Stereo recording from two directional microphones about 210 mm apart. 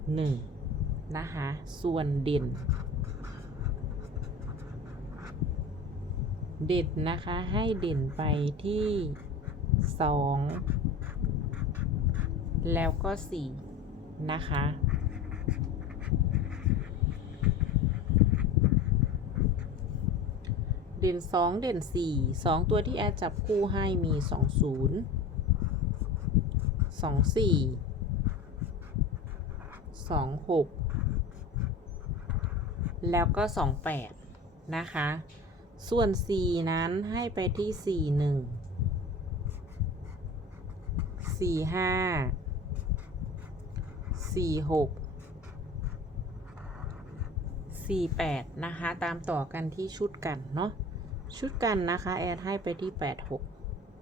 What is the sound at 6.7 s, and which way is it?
A woman's voice, 25° right (ahead or behind).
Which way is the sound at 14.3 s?
25° right (ahead or behind).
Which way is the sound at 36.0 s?
20° right (ahead or behind).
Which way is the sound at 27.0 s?
20° right (ahead or behind).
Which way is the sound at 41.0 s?
15° right (ahead or behind).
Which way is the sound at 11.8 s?
5° right (ahead or behind).